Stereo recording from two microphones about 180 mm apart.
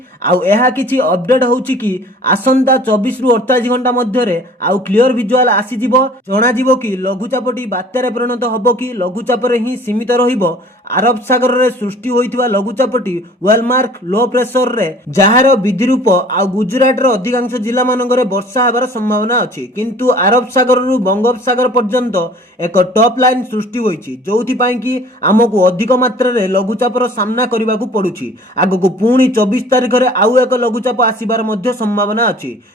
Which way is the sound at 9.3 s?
15° left (ahead or behind).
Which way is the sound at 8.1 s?
55° right (ahead or behind).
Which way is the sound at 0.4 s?
10° left (ahead or behind).